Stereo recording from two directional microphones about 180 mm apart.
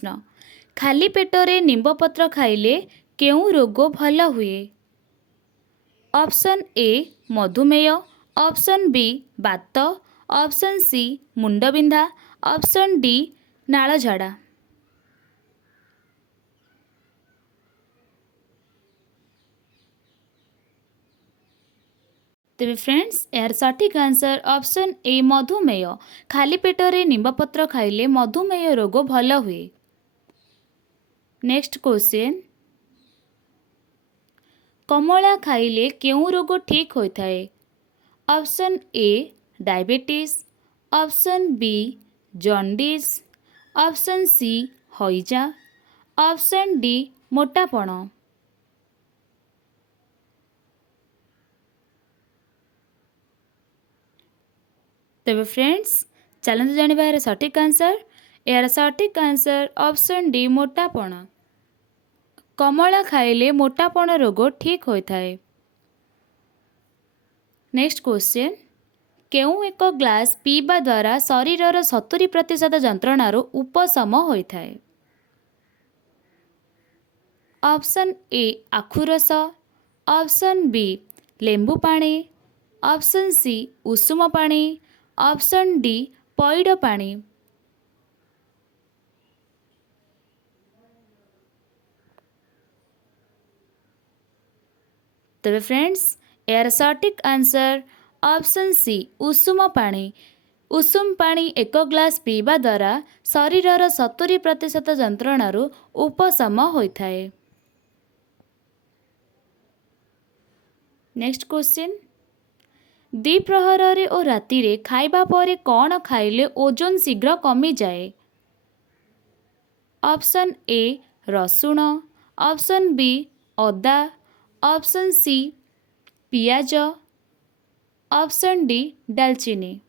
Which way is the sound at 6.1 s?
50° right (ahead or behind).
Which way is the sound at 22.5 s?
45° right (ahead or behind).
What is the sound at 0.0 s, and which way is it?
Speech, 50° right (ahead or behind).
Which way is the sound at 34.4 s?
40° right (ahead or behind).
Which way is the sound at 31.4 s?
45° right (ahead or behind).